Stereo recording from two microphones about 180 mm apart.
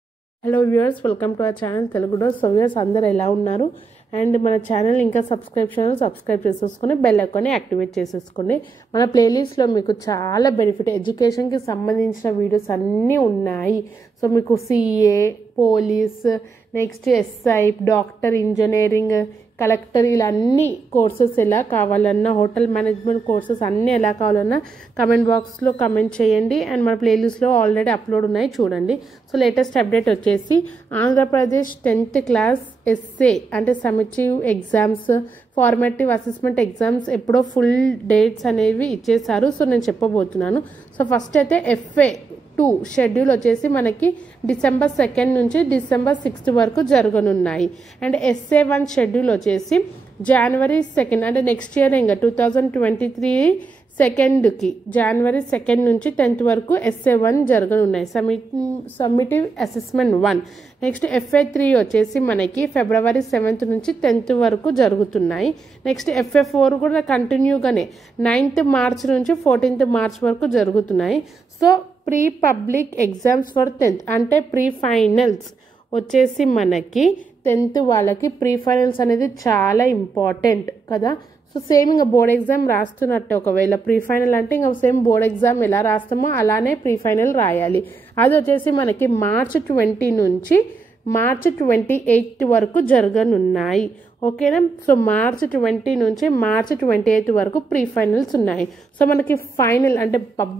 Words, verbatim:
Hello viewers, welcome to our channel Telugu dose. So viewers అందరూ ఎలా ఉన్నారు? అండ్ మన ఛానల్ ఇంకా సబ్స్క్రైబ్ ఛానల్ సబ్స్క్రైబ్ చేసేసుకొని బెల్ ఐకాన్ని యాక్టివేట్ చేసేసుకోండి. మన ప్లేలిస్ట్లో మీకు చాలా బెనిఫిట్ ఎడ్యుకేషన్కి సంబంధించిన వీడియోస్ అన్నీ ఉన్నాయి. సో మీకు CA, police, next SI, doctor, engineering, collector ఇలా అన్ని కోర్సెస్ ఎలా కావాలన్నా, హోటల్ మేనేజ్మెంట్ కోర్సెస్ అన్నీ ఎలా కావాలన్నా కమెంట్ బాక్స్లో కమెంట్ చేయండి. అండ్ మన ప్లేలిస్ట్లో ఆల్రెడీ అప్లోడ్ ఉన్నాయి, చూడండి. సో లేటెస్ట్ అప్డేట్ వచ్చేసి ఆంధ్రప్రదేశ్ టెన్త్ క్లాస్ ఎస్ఏ అంటే summative exams, formative assessment exams ఎప్పుడో ఫుల్ డేట్స్ అనేవి ఇచ్చేసారు. సో నేను చెప్పబోతున్నాను. సో ఫస్ట్ అయితే ఎఫ్ఏ టూ షెడ్యూల్ వచ్చేసి మనకి డిసెంబర్ సెకండ్ నుంచి డిసెంబర్ సిక్స్త్ వరకు జరగనున్నాయి. అండ్ ఎస్ఏ వన్ షెడ్యూల్ వచ్చేసి జనవరి సెకండ్ అంటే నెక్స్ట్ ఇయర్ ఇంకా టూ థౌజండ్ ట్వంటీ త్రీ సెకండ్కి జనవరి సెకండ్ నుంచి టెన్త్ వరకు ఎస్ఏ వన్ జరగనున్నాయి, submit సబ్మిటివ్ assessment one. Next FA three వచ్చేసి మనకి ఫిబ్రవరి సెవెంత్ నుంచి టెన్త్ వరకు జరుగుతున్నాయి. నెక్స్ట్ ఎఫ్ఏ ఫోర్ కూడా కంటిన్యూగానే నైన్త్ మార్చ్ నుంచి ఫోర్టీన్త్ మార్చ్ వరకు జరుగుతున్నాయి. So pre public exams for tenth అంటే ప్రీ ఫైనల్స్ వచ్చేసి మనకి టెన్త్ వాళ్ళకి ప్రీ ఫైనల్స్ అనేది చాలా ఇంపార్టెంట్ కదా. సో సేమ్ ఇంకా బోర్డ్ ఎగ్జామ్ రాస్తున్నట్టే, ఒకవేళ ప్రీ ఫైనల్ అంటే ఇంకా సేమ్ బోర్డ్ ఎగ్జామ్ ఎలా రాస్తామో అలానే ప్రీ ఫైనల్ రాయాలి. అది వచ్చేసి మనకి మార్చ్ ట్వంటీ నుంచి మార్చ్ ట్వంటీ ఎయిత్ వరకు జరగనున్నాయి. ఓకేనా. సో మార్చ్ ట్వంటీ నుంచి మార్చ్ ట్వంటీ ఎయిత్ వరకు ప్రీ ఫైనల్స్ ఉన్నాయి. సో మనకి ఫైనల్ అంటే పబ్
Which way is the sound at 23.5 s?
25° left (ahead or behind).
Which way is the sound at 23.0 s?
45° left (ahead or behind).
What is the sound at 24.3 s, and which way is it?
A woman's voice, 10° left (ahead or behind).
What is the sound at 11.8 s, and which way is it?
A woman's voice, centre (ahead or behind).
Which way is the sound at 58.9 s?
25° left (ahead or behind).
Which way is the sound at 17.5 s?
15° left (ahead or behind).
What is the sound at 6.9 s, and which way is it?
A woman's voice, 10° left (ahead or behind).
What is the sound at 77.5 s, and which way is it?
A woman's voice, 15° left (ahead or behind).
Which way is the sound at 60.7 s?
5° left (ahead or behind).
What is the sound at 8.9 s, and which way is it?
A woman's voice, 20° left (ahead or behind).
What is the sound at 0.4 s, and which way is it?
A woman's voice, 10° left (ahead or behind).